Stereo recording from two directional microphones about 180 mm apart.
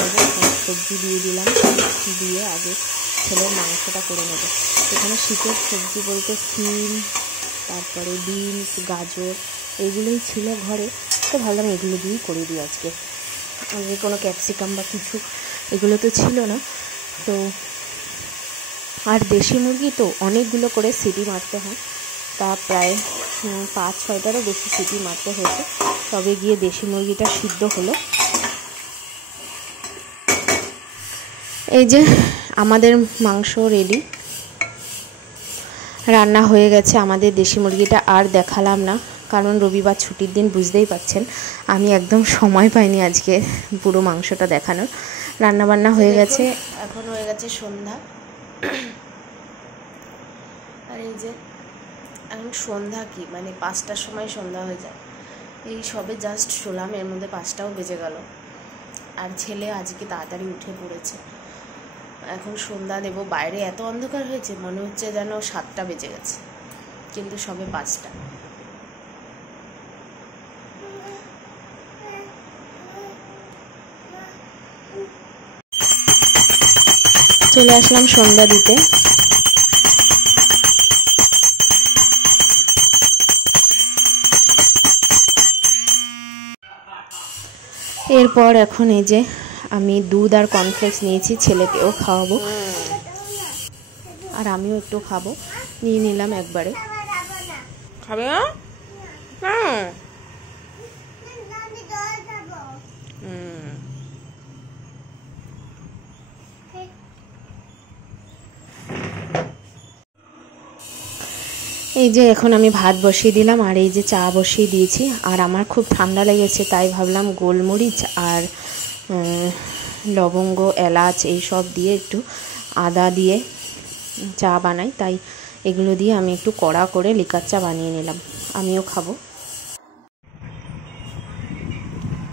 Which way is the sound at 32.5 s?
40° right (ahead or behind).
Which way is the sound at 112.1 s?
40° right (ahead or behind).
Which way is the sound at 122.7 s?
40° right (ahead or behind).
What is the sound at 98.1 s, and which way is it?
Speech, 10° left (ahead or behind).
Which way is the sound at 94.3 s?
40° right (ahead or behind).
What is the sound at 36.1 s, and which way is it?
A woman's voice, 45° right (ahead or behind).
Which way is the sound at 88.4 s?
40° right (ahead or behind).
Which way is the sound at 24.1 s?
25° right (ahead or behind).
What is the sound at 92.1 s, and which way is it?
Speech, 50° right (ahead or behind).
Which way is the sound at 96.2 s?
40° right (ahead or behind).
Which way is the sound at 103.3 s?
5° left (ahead or behind).